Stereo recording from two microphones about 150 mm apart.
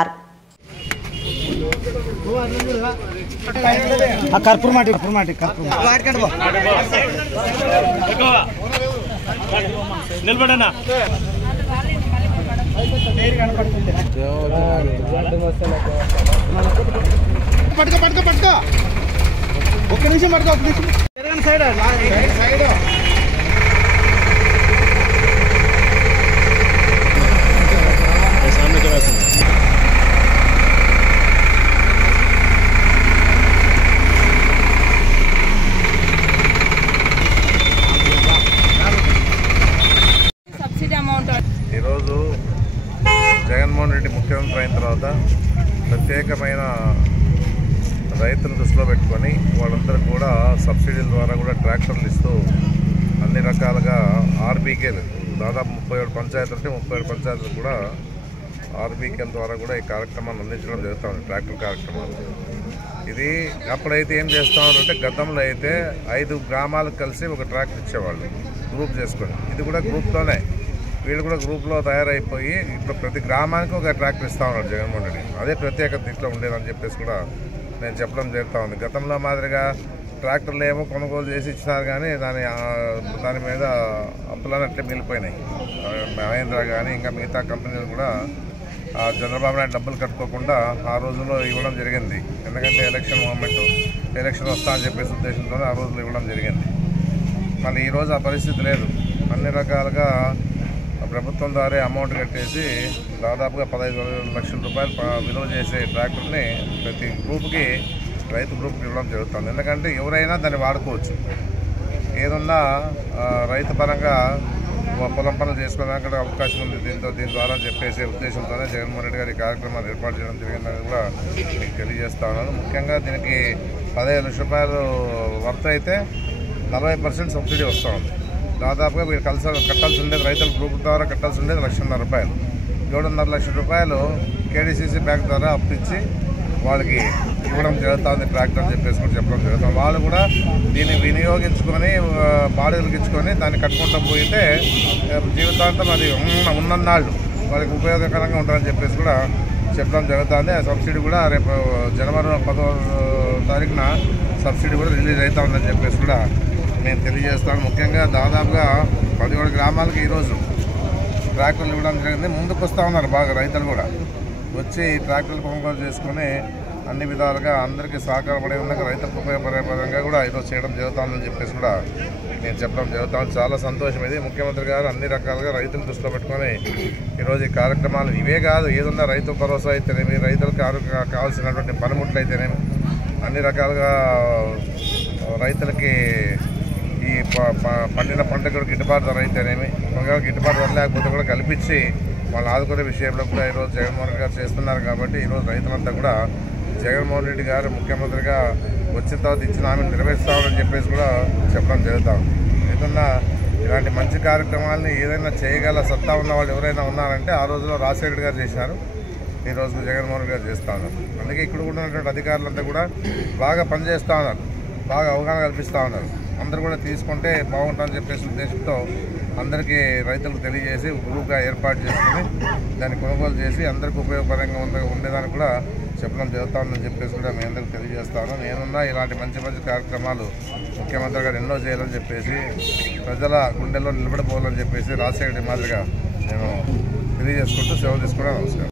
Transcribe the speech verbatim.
కర్పూర మాటి కర్పూర మాటి నిలబడనా పట్టుకో పట్టుకో పట్టుకో ఒక్క నిమిషం పట్టుకో ఒక్క నిమిషం సైడ్ సైడ్ ఈరోజు జగన్మోహన్ రెడ్డి ముఖ్యమంత్రి అయిన తర్వాత ప్రత్యేకమైన రైతులను దృష్టిలో పెట్టుకొని వాళ్ళందరికీ కూడా సబ్సిడీల ద్వారా కూడా ట్రాక్టర్లు ఇస్తూ అన్ని రకాలుగా ఆర్బీకేలు దాదాపు ముప్పై ఏడు పంచాయతీలు ఉంటే ముప్పై ఏడు పంచాయతీలు కూడా ఆర్బీకేల ద్వారా కూడా ఈ కార్యక్రమాన్ని అందించడం జరుగుతూ ఉంది. ట్రాక్టర్ కార్యక్రమాలు ఇది అప్పుడైతే ఏం చేస్తూ ఉందంటే గతంలో అయితే ఐదు గ్రామాలకు కలిసి ఒక ట్రాక్టర్ ఇచ్చేవాళ్ళు గ్రూప్ చేసుకొని. ఇది కూడా గ్రూప్లోనే వీళ్ళు కూడా గ్రూప్లో తయారైపోయి ఇప్పుడు ప్రతి గ్రామానికి ఒక ట్రాక్టర్ ఇస్తూ ఉన్నాడు జగన్మోహన్ రెడ్డి. అదే ప్రత్యేకత ఇట్లా ఉండేదని చెప్పేసి కూడా నేను చెప్పడం జరుగుతూ ఉంది. గతంలో మాదిరిగా ట్రాక్టర్లు ఏమో కొనుగోలు చేసి ఇచ్చినారు కానీ దాని దాని మీద అప్పులన్నట్లే మిగిలిపోయినాయి. మహేంద్ర కానీ ఇంకా మిగతా కంపెనీలు కూడా చంద్రబాబు నాయుడు డబ్బులు కట్టుకోకుండా ఆ రోజుల్లో ఇవ్వడం జరిగింది. ఎందుకంటే ఎలక్షన్ మూమెంట్ ఎలక్షన్ వస్తా అని చెప్పేసి ఉద్దేశంతోనే ఆ రోజుల్లో ఇవ్వడం జరిగింది. మళ్ళీ ఈరోజు ఆ పరిస్థితి లేదు. అన్ని రకాలుగా ప్రభుత్వం ద్వారా అమౌంట్ కట్టేసి దాదాపుగా పదహైదు లక్షల రూపాయలు విలువ చేసే ట్రాక్టర్ని ప్రతి గ్రూప్కి రైతు గ్రూప్కి ఇవ్వడం జరుగుతుంది. ఎందుకంటే ఎవరైనా దాన్ని వాడుకోవచ్చు. ఏదన్నా రైతు పరంగా పొలం పనులు చేసుకోవడానికి అవకాశం ఉంది దీంతో దీని ద్వారా చెప్పేసే ఉద్దేశంతోనే జగన్మోహన్ రెడ్డి గారి కార్యక్రమాలు ఏర్పాటు చేయడం జరిగిందని కూడా మీకు తెలియజేస్తా ఉన్నాను. ముఖ్యంగా దీనికి పదహైదు లక్షల రూపాయలు వర్త్ అయితే నలభై పర్సెంట్ సబ్సిడీ వస్తూ ఉంది. దాదాపుగా మీరు కలిసి కట్టాల్సి ఉండేది రైతుల గ్రూప్ ద్వారా కట్టాల్సి ఉండేది లక్షన్నర రూపాయలు ఏడున్నర లక్షల రూపాయలు కేడీసీసీ బ్యాంక్ ద్వారా అప్పించి వాళ్ళకి ఇవ్వడం జరుగుతుంది. ట్రాక్టర్ అని చెప్పేసి కూడా చెప్పడం జరుగుతుంది. వాళ్ళు కూడా దీన్ని వినియోగించుకొని బాడీలకు ఇచ్చుకొని దాన్ని కట్టుకుంటూ పోయితే జీవితాంతం అది ఉన్న ఉన్నన్నాళ్ళు వాళ్ళకి ఉపయోగకరంగా ఉంటుందని చెప్పేసి కూడా చెప్పడం జరుగుతుంది. ఆ సబ్సిడీ కూడా రేపు జనవరి పదో తారీఖున సబ్సిడీ కూడా రిలీజ్ అవుతా ఉందని చెప్పేసి కూడా నేను తెలియజేస్తాను. ముఖ్యంగా దాదాపుగా పదిహేడు గ్రామాలకి ఈరోజు ట్రాక్టర్లు ఇవ్వడం జరిగింది. ముందుకు వస్తూ ఉన్నారు బాగా రైతులు కూడా వచ్చి ట్రాక్టర్లు కొనుగోలు చేసుకుని అన్ని విధాలుగా అందరికీ సహకారపడే విధంగా రైతులకు ఉపయోగపడే విధంగా కూడా ఈరోజు చేయడం జరుగుతుందని చెప్పేసి కూడా నేను చెప్పడం జరుగుతాను. చాలా సంతోషం. ఇది ముఖ్యమంత్రి గారు అన్ని రకాలుగా రైతులు దృష్టిలో పెట్టుకొని ఈరోజు ఈ కార్యక్రమాలు ఇవే కాదు ఏదన్నా రైతు భరోసా అయితేనేమి రైతులకు కావాల్సినటువంటి పనిముట్లు అయితేనేమి అన్ని రకాలుగా రైతులకి ఈ పండిన పంటకు గిట్టుబాటు ధర అయితేనేమి గిట్టుబాటు ధర లేకపోతే కూడా కల్పించి వాళ్ళు ఆదుకునే విషయంలో కూడా ఈరోజు జగన్మోహన్ రెడ్డి గారు చేస్తున్నారు. కాబట్టి ఈరోజు రైతులంతా కూడా జగన్మోహన్ రెడ్డి గారు ముఖ్యమంత్రిగా వచ్చిన తర్వాత ఇచ్చిన హామీని నెరవేరుస్తామని చెప్పేసి కూడా చెప్పడం జరుగుతూ ఉంది. ఏదన్నా ఇలాంటి మంచి కార్యక్రమాలని ఏదైనా చేయగల సత్తా ఉన్న వాళ్ళు ఎవరైనా ఉన్నారంటే ఆ రోజులో రాజశేఖర రెడ్డి గారు చేసినారు. ఈరోజు జగన్మోహన్ రెడ్డి గారు చేస్తూ ఉన్నారు. అందుకే ఇక్కడ కూడా ఉన్నటువంటి అధికారులంతా కూడా బాగా పనిచేస్తూ ఉన్నారు, బాగా అవగాహన కల్పిస్తూ ఉన్నారు. అందరూ కూడా తీసుకుంటే బాగుంటుందని చెప్పేసి ఉద్దేశంతో అందరికీ రైతులకు తెలియజేసి గ్రూప్గా ఏర్పాటు చేసుకుని దాన్ని కొనుగోలు చేసి అందరికీ ఉపయోగకరంగా ఉండే ఉండేదానికి కూడా చెప్పడం జరుగుతూ ఉందని చెప్పేసి కూడా మీ అందరికీ తెలియజేస్తాను. నేనున్నా ఇలాంటి మంచి మంచి కార్యక్రమాలు ముఖ్యమంత్రి గారు ఎన్నో చేయాలని చెప్పేసి ప్రజల గుండెల్లో నిలబడిపోవాలని చెప్పేసి రాజశేఖర రెడ్డి మాదిరిగా నేను తెలియజేసుకుంటూ సేవ తీసుకున్నాను. నమస్కారం.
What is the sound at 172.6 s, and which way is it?
Speech, 25° left (ahead or behind).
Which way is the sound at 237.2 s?
15° left (ahead or behind).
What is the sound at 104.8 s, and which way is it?
Speech, centre (ahead or behind).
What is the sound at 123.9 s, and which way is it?
Speech, 10° left (ahead or behind).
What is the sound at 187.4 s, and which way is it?
Speech, 10° left (ahead or behind).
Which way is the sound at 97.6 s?
15° left (ahead or behind).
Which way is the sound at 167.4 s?
15° left (ahead or behind).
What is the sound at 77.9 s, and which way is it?
Speech, 15° left (ahead or behind).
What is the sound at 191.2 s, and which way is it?
Speech, 15° left (ahead or behind).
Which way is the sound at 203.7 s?
10° left (ahead or behind).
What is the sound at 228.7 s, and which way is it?
Speech, 15° left (ahead or behind).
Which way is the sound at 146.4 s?
5° left (ahead or behind).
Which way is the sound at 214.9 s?
10° left (ahead or behind).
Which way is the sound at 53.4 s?
5° left (ahead or behind).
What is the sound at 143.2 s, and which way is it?
Speech, 10° left (ahead or behind).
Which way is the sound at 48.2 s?
5° left (ahead or behind).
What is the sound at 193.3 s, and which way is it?
Speech, 10° right (ahead or behind).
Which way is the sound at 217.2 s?
20° left (ahead or behind).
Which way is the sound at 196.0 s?
10° left (ahead or behind).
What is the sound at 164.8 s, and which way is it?
Speech, 15° left (ahead or behind).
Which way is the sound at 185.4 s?
15° left (ahead or behind).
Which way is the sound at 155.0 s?
10° left (ahead or behind).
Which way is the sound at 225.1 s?
20° left (ahead or behind).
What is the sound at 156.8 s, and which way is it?
Speech, 10° left (ahead or behind).